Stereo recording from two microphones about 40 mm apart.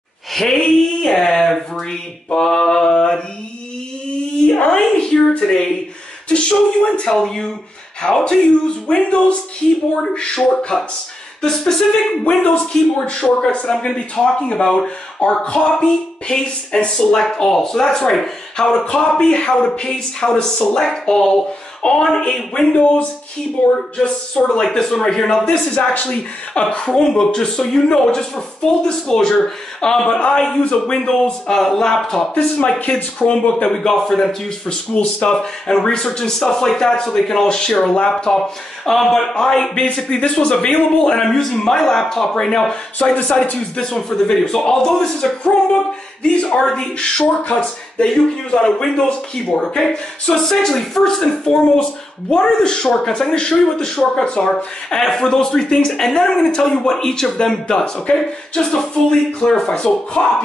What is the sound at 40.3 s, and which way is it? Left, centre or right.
Speech, left.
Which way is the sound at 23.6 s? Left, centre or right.
Left.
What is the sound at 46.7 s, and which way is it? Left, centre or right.
Speech, left.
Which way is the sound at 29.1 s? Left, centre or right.
Centre.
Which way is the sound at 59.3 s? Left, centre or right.
Left.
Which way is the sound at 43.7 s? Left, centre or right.
Centre.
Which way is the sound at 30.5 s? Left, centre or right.
Left.